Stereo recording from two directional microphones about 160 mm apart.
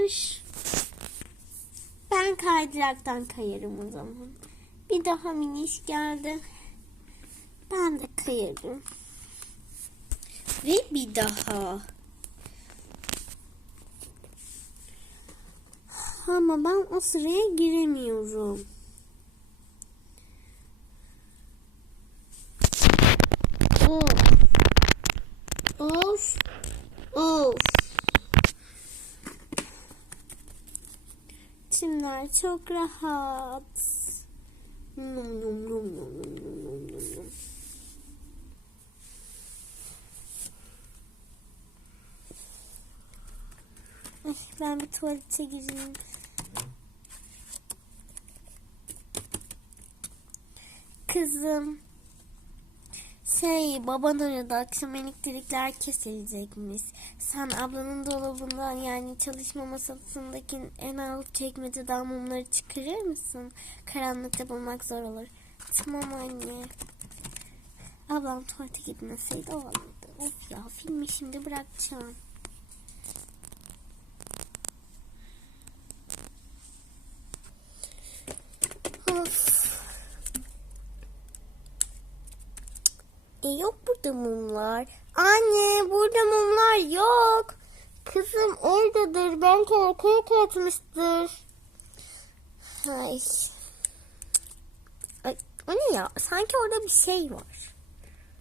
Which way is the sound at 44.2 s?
15° right (ahead or behind).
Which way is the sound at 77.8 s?
35° right (ahead or behind).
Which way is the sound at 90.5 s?
15° right (ahead or behind).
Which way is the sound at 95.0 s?
15° right (ahead or behind).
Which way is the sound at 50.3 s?
15° right (ahead or behind).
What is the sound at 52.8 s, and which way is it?
A woman's voice, 10° right (ahead or behind).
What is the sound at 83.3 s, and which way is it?
Speech, 15° right (ahead or behind).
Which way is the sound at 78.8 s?
Centre (ahead or behind).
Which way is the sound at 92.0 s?
25° right (ahead or behind).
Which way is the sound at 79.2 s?
20° right (ahead or behind).